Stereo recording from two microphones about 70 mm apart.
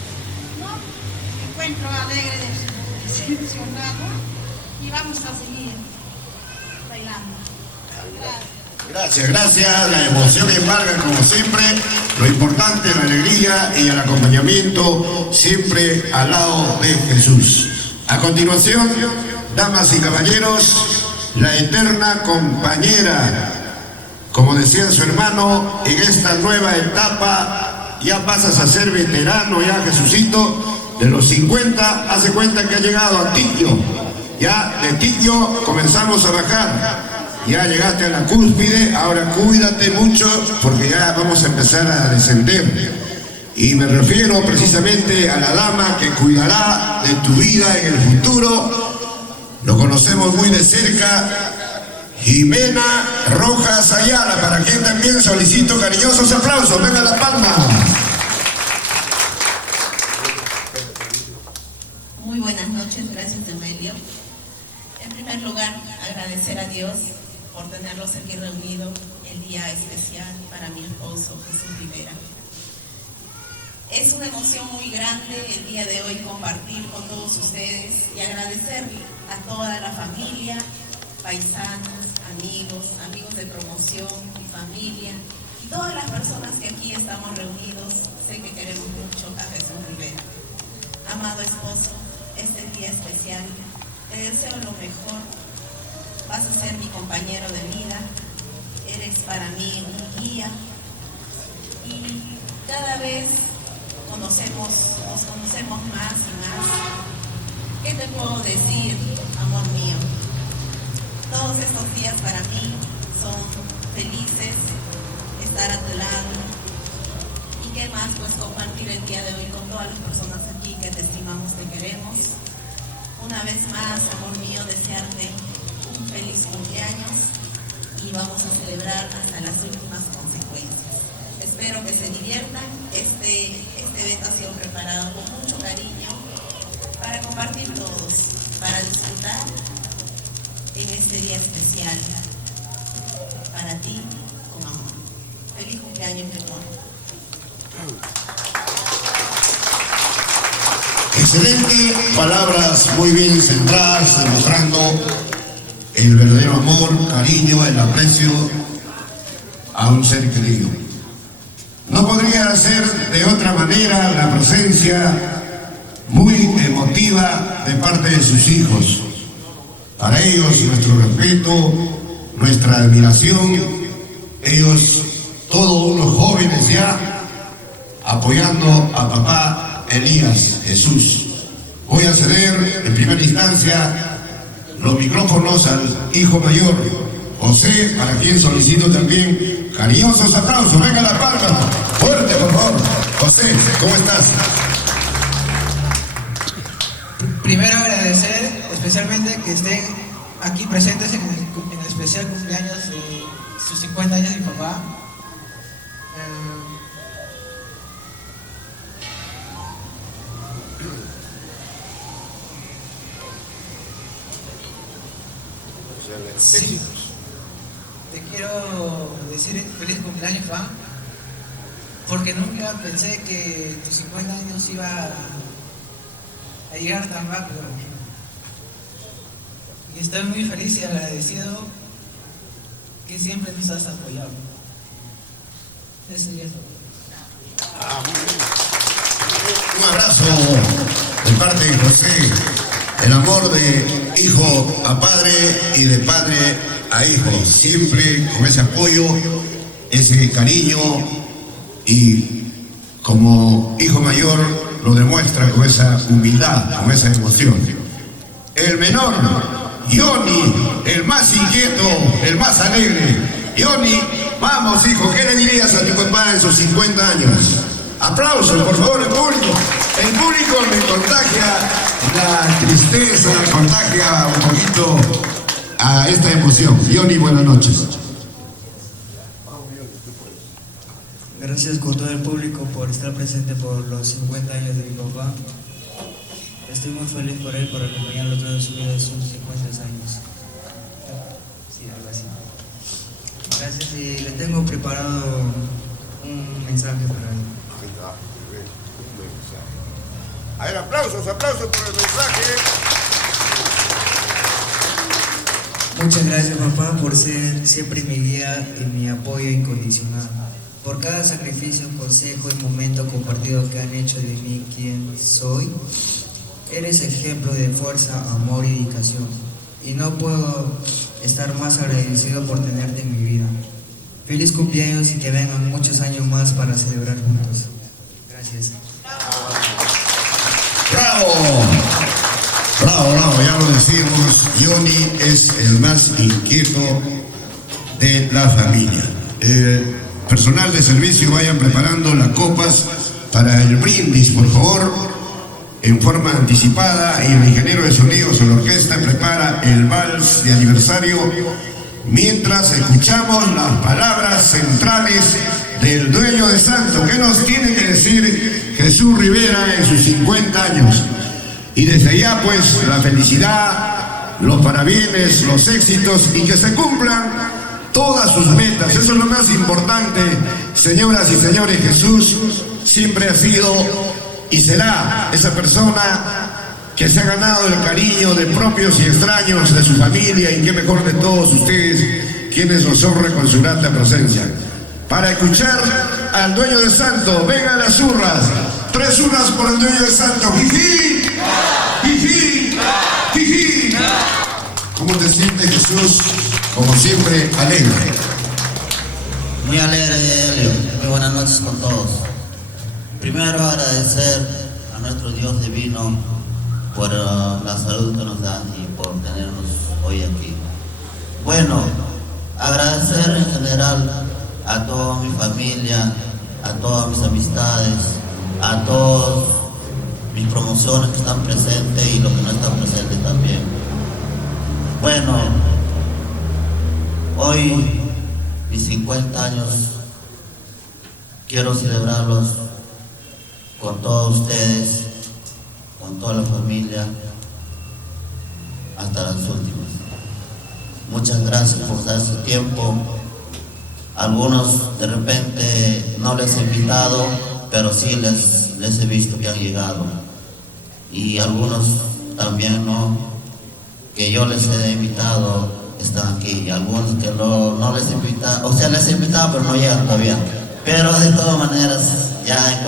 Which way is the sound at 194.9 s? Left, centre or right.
Right.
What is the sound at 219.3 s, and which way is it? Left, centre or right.
A man's voice, left.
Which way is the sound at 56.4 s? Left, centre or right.
Centre.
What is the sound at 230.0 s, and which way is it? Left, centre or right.
A man's voice, left.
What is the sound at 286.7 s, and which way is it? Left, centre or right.
A man's voice, left.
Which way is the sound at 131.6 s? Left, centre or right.
Left.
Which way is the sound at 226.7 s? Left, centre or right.
Left.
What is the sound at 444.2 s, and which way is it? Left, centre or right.
A man's voice, left.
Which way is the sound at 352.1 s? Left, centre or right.
Left.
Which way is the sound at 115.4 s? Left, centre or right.
Left.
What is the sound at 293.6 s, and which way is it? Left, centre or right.
A man's voice, left.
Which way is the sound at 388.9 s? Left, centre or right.
Right.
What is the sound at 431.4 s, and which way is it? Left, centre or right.
A man's voice, left.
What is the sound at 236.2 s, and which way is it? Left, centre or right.
A man's voice, left.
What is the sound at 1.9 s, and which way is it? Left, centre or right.
A man's voice, left.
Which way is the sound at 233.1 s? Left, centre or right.
Left.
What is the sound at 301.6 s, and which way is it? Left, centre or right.
A man's voice, centre.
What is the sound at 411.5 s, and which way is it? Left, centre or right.
A man's voice, centre.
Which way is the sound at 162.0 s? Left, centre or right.
Left.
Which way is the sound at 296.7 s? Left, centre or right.
Left.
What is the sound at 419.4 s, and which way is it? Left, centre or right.
Mantra, left.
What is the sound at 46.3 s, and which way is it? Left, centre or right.
A man's voice, left.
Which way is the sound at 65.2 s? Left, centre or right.
Left.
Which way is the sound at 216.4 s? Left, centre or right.
Left.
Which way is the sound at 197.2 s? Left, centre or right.
Left.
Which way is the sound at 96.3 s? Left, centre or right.
Left.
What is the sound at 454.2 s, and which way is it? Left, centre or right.
A man's voice, left.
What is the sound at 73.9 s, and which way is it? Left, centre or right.
A woman's voice, left.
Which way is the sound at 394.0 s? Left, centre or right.
Left.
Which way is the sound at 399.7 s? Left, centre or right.
Left.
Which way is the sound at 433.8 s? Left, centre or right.
Left.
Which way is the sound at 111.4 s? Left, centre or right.
Left.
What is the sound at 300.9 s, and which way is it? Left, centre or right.
Music, centre.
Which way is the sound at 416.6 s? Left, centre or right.
Left.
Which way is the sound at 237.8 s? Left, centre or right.
Left.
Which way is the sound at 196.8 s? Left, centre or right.
Centre.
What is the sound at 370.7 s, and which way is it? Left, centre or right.
A man's voice, left.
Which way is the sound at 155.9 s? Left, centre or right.
Left.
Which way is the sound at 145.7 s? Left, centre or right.
Left.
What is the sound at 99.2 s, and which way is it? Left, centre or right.
A woman's voice, left.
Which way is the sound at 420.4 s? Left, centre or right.
Left.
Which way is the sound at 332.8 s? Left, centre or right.
Left.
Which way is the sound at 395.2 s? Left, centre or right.
Right.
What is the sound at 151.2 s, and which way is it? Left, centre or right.
A man's voice, left.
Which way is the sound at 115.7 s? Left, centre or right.
Left.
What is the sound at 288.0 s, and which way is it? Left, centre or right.
A man's voice, right.